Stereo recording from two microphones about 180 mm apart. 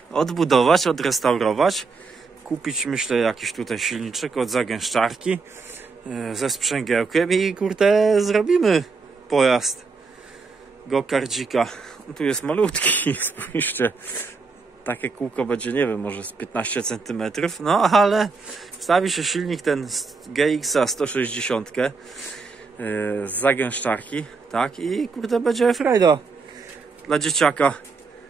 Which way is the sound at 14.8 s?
10° left (ahead or behind).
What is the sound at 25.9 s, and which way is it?
Speech, 20° right (ahead or behind).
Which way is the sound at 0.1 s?
Centre (ahead or behind).